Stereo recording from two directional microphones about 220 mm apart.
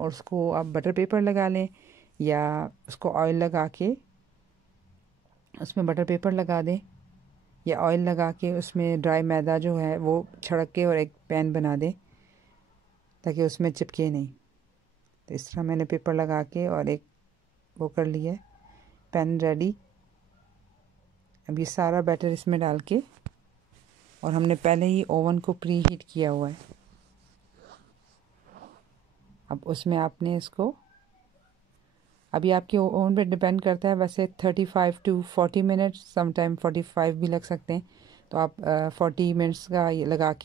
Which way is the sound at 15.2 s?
15° right (ahead or behind).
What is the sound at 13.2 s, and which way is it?
Speech, 15° right (ahead or behind).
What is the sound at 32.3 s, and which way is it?
Speech, 20° right (ahead or behind).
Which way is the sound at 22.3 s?
25° right (ahead or behind).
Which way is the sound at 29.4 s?
20° right (ahead or behind).